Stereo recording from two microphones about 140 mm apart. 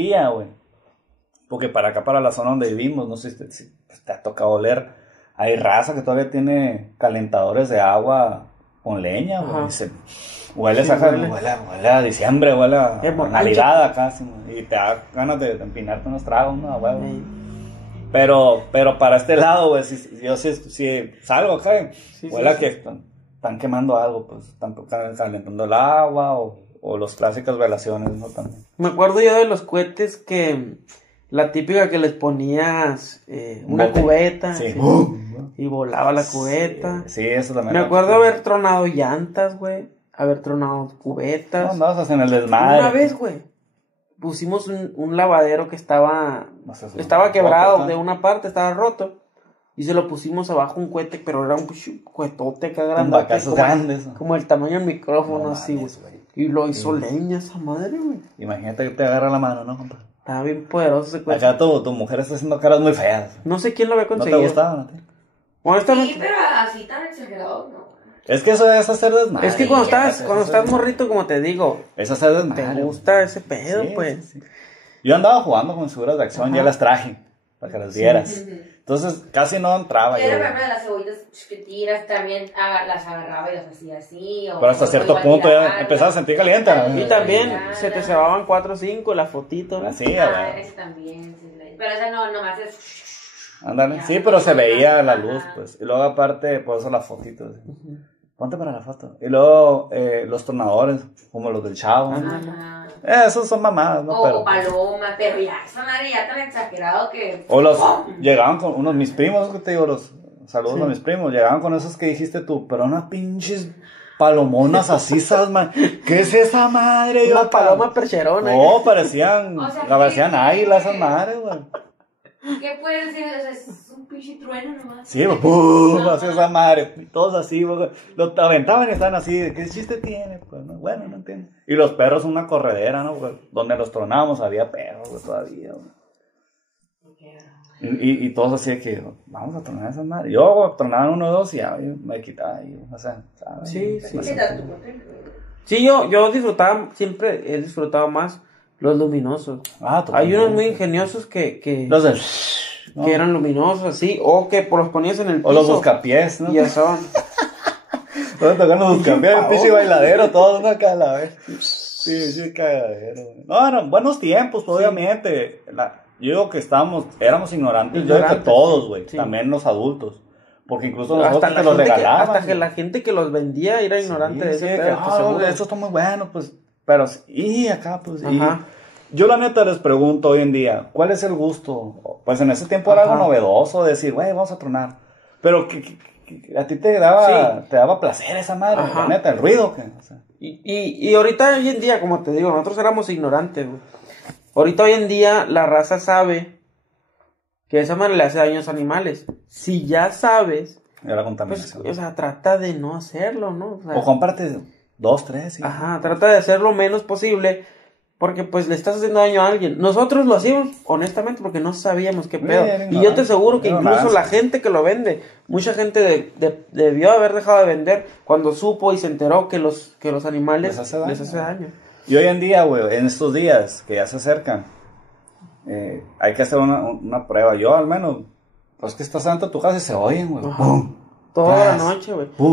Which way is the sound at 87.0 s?
30° left (ahead or behind).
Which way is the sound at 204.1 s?
30° right (ahead or behind).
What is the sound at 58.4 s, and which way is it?
A man's voice, 30° right (ahead or behind).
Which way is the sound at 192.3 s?
35° left (ahead or behind).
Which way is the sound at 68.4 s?
35° right (ahead or behind).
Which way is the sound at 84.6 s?
40° right (ahead or behind).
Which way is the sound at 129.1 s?
25° right (ahead or behind).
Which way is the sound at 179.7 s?
40° right (ahead or behind).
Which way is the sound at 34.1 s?
30° left (ahead or behind).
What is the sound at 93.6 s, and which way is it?
Speech, 35° right (ahead or behind).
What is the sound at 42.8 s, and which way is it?
Speech, 30° left (ahead or behind).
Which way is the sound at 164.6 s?
25° right (ahead or behind).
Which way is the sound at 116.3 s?
55° right (ahead or behind).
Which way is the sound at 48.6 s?
35° left (ahead or behind).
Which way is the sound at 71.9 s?
30° right (ahead or behind).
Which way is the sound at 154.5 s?
20° left (ahead or behind).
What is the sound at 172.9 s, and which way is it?
A man's voice, 35° left (ahead or behind).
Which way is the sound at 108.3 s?
45° right (ahead or behind).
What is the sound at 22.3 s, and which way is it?
Speech, 55° right (ahead or behind).